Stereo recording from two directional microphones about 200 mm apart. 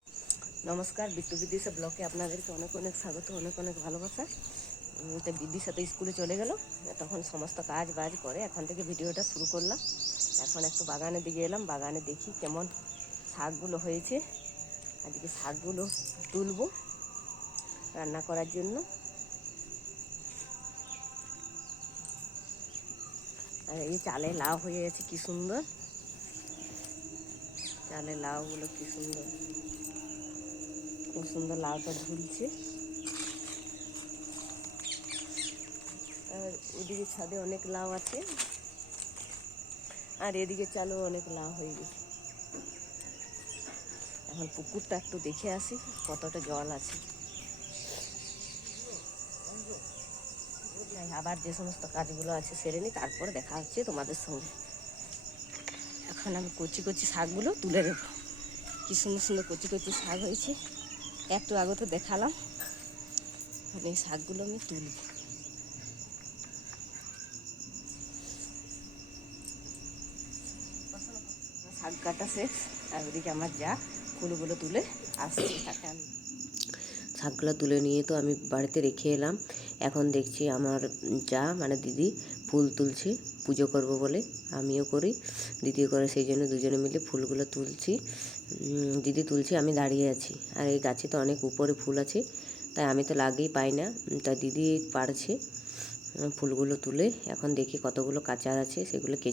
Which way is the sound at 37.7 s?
Centre (ahead or behind).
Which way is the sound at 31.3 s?
20° left (ahead or behind).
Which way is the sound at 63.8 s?
30° right (ahead or behind).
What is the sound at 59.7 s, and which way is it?
Speech, 25° right (ahead or behind).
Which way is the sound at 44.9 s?
5° right (ahead or behind).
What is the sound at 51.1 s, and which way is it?
Speech, 10° left (ahead or behind).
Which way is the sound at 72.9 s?
Centre (ahead or behind).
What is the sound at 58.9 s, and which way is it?
Speech, 25° right (ahead or behind).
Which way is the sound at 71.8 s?
10° left (ahead or behind).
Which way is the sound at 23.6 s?
15° left (ahead or behind).